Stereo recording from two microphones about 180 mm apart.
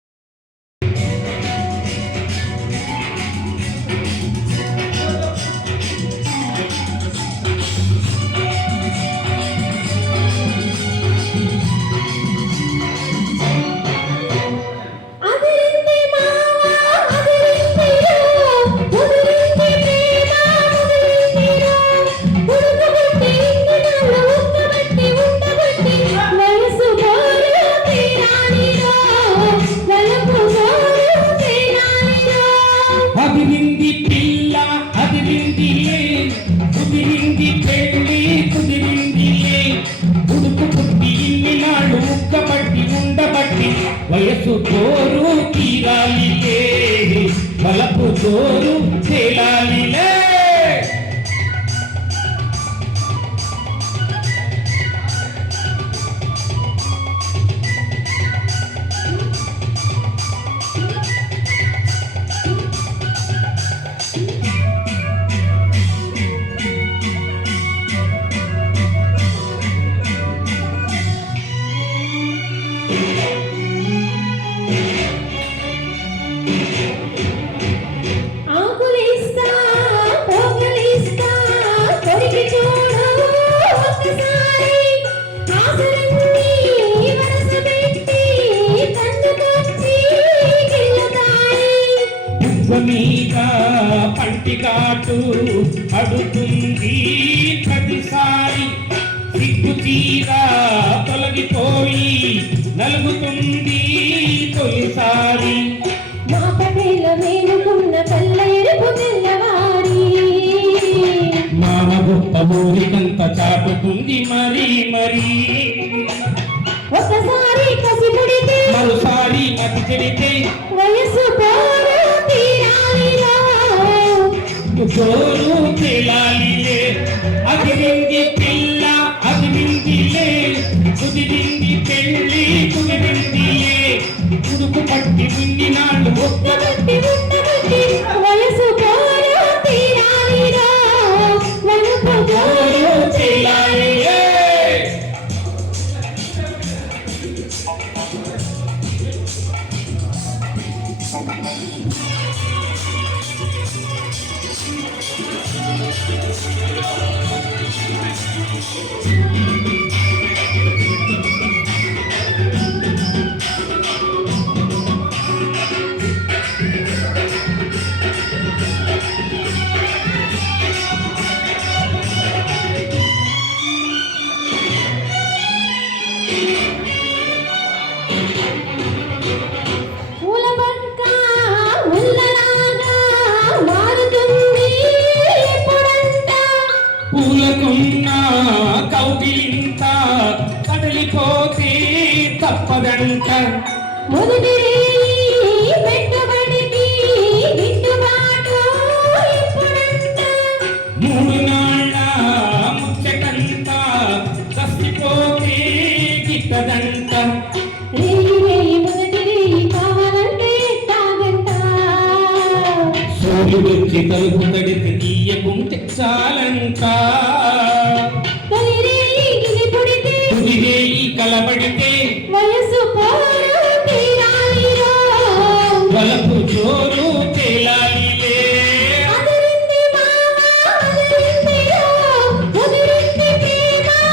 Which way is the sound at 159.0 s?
40° right (ahead or behind).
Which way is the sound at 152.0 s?
35° right (ahead or behind).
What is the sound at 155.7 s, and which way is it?
Music, 40° right (ahead or behind).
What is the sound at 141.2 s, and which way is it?
Music, 35° right (ahead or behind).